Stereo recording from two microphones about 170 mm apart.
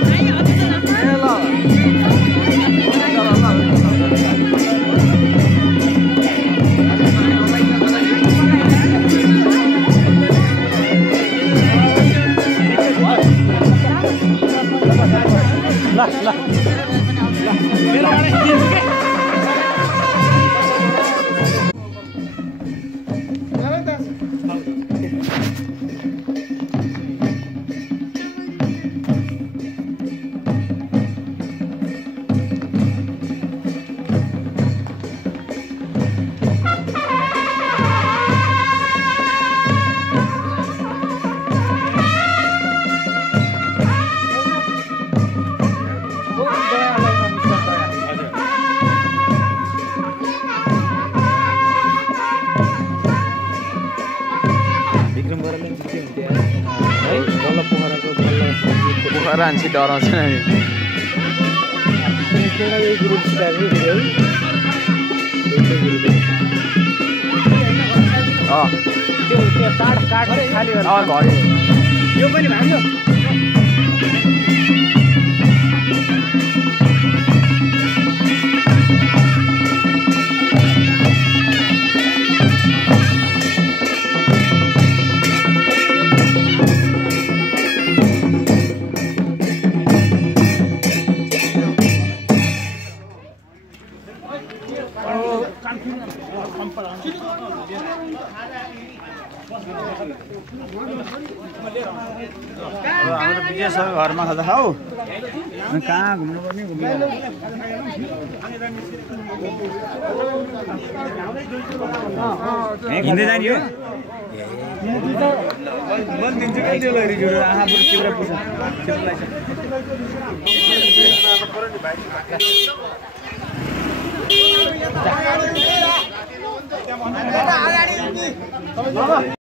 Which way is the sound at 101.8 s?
30° right (ahead or behind).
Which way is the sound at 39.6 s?
5° right (ahead or behind).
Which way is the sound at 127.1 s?
20° right (ahead or behind).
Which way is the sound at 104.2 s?
25° right (ahead or behind).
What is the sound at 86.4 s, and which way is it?
Music, 40° left (ahead or behind).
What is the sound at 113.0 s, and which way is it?
Speech, 70° left (ahead or behind).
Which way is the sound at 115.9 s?
45° right (ahead or behind).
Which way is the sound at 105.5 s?
40° right (ahead or behind).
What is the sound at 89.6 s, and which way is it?
Drum, 45° left (ahead or behind).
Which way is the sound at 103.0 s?
5° left (ahead or behind).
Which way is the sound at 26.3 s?
Centre (ahead or behind).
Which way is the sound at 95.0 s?
15° right (ahead or behind).